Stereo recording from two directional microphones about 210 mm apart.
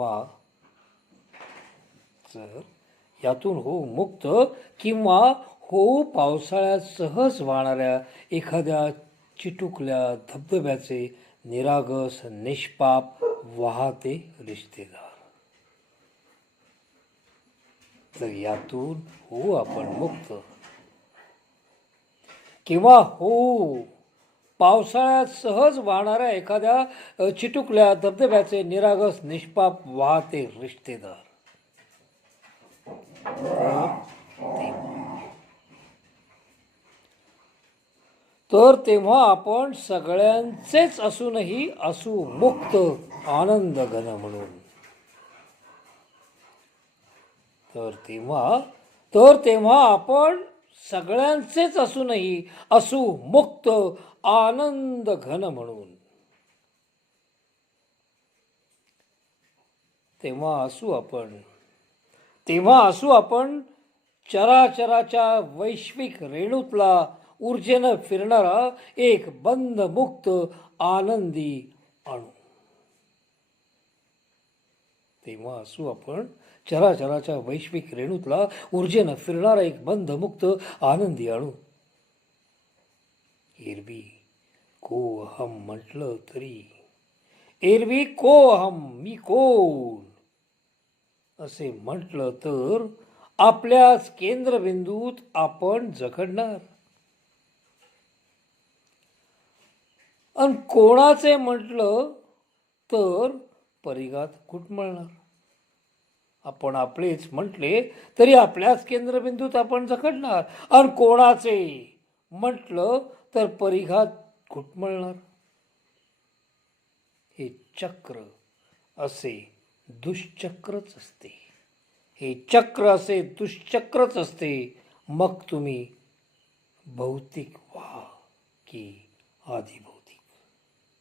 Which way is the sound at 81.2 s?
30° left (ahead or behind).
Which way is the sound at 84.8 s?
20° left (ahead or behind).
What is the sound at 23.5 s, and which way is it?
Speech, 20° left (ahead or behind).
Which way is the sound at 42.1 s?
25° left (ahead or behind).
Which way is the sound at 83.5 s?
Centre (ahead or behind).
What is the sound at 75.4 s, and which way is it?
A man's voice, 25° left (ahead or behind).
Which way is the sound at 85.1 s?
Centre (ahead or behind).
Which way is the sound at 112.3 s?
Centre (ahead or behind).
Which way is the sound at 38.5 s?
20° left (ahead or behind).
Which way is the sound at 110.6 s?
30° left (ahead or behind).